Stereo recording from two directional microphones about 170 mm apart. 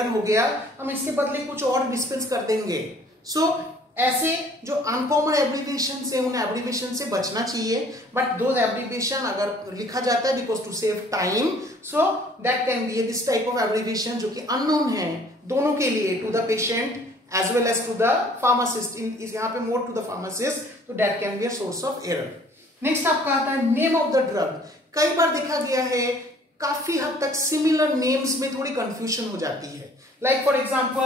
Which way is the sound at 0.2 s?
15° right (ahead or behind).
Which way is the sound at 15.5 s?
15° right (ahead or behind).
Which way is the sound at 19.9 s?
15° right (ahead or behind).